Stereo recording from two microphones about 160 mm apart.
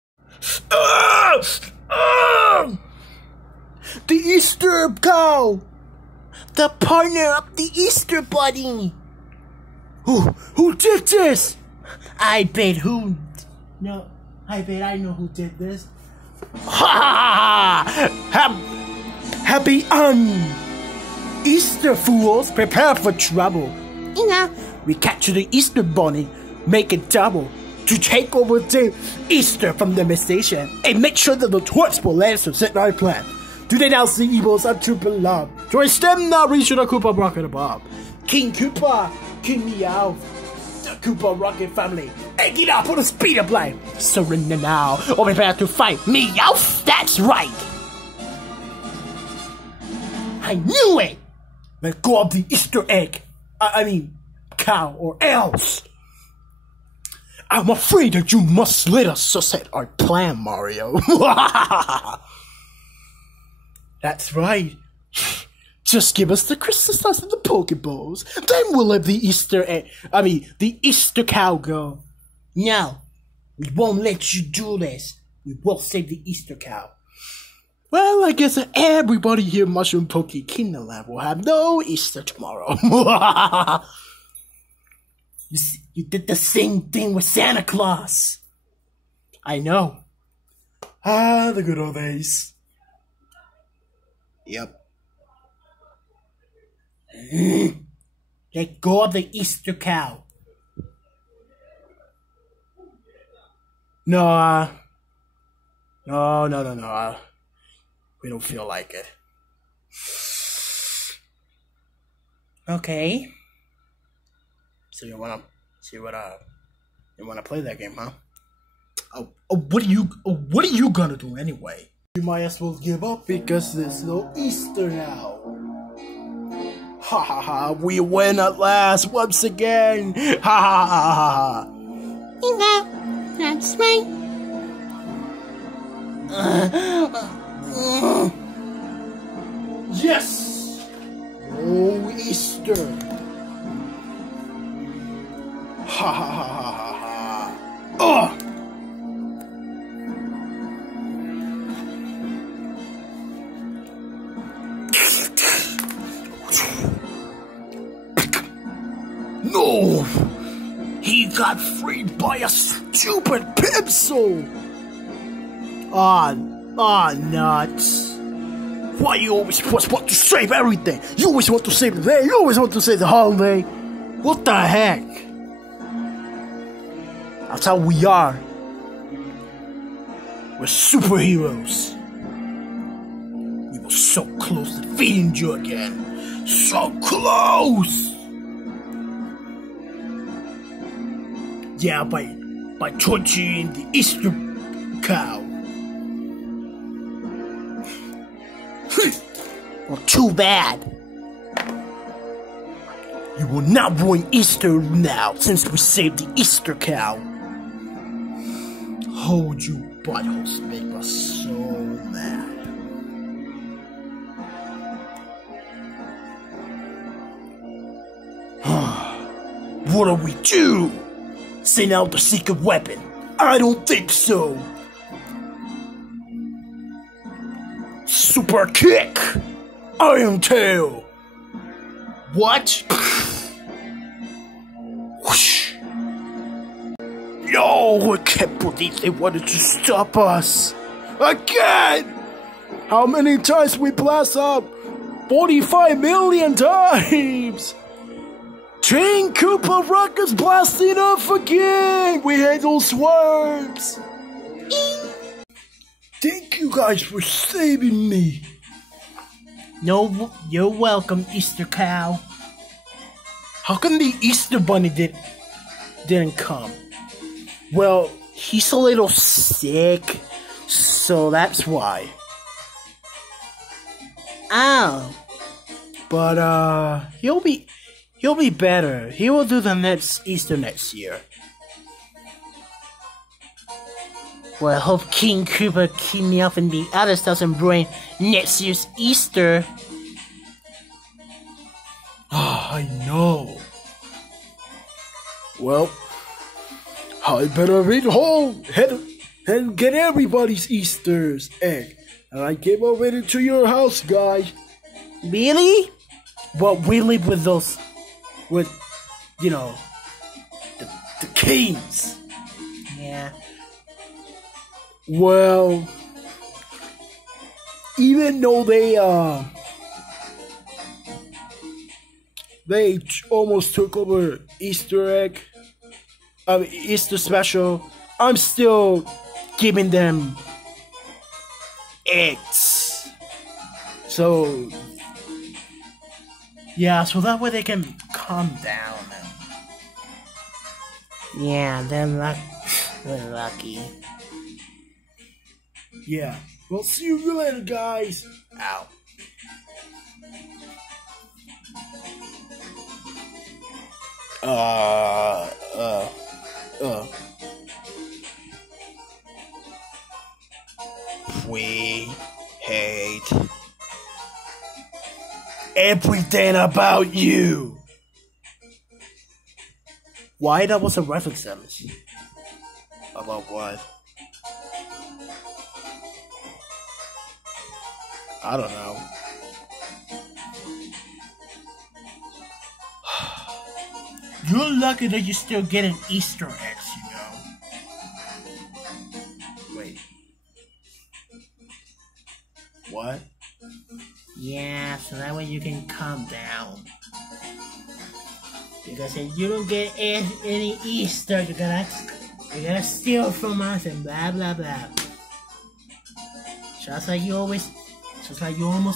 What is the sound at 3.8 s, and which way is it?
A woman's voice, 15° right (ahead or behind).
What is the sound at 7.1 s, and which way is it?
Speech, 15° right (ahead or behind).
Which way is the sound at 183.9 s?
Centre (ahead or behind).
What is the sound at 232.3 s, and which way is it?
Music, 5° left (ahead or behind).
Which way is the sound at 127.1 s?
15° left (ahead or behind).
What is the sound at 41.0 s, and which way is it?
Music, 30° left (ahead or behind).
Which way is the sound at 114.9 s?
5° right (ahead or behind).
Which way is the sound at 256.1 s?
20° right (ahead or behind).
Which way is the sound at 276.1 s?
20° left (ahead or behind).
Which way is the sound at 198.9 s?
20° right (ahead or behind).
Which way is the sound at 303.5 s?
45° left (ahead or behind).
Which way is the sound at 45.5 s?
Centre (ahead or behind).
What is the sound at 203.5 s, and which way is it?
Speech, 5° left (ahead or behind).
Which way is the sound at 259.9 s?
Centre (ahead or behind).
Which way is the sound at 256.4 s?
30° right (ahead or behind).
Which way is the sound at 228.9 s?
10° right (ahead or behind).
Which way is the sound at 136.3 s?
Centre (ahead or behind).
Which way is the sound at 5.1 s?
20° right (ahead or behind).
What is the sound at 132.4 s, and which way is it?
A child's voice, centre (ahead or behind).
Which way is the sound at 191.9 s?
5° right (ahead or behind).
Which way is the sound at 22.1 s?
5° right (ahead or behind).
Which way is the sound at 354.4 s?
15° left (ahead or behind).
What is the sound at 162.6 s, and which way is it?
Speech, 15° right (ahead or behind).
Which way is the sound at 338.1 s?
10° right (ahead or behind).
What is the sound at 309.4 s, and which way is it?
Speech, 10° right (ahead or behind).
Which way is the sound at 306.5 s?
15° right (ahead or behind).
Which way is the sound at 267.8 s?
5° right (ahead or behind).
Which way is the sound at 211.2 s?
5° left (ahead or behind).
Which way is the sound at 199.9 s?
Centre (ahead or behind).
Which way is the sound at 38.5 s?
25° left (ahead or behind).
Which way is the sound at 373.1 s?
10° right (ahead or behind).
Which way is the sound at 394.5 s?
5° right (ahead or behind).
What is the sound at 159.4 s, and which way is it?
Speech, centre (ahead or behind).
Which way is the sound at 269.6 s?
25° right (ahead or behind).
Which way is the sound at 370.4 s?
10° right (ahead or behind).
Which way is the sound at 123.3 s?
Centre (ahead or behind).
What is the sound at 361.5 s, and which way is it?
Music, centre (ahead or behind).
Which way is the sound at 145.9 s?
5° left (ahead or behind).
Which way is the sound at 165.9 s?
Centre (ahead or behind).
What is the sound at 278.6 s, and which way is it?
Speech, 10° left (ahead or behind).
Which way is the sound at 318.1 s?
10° right (ahead or behind).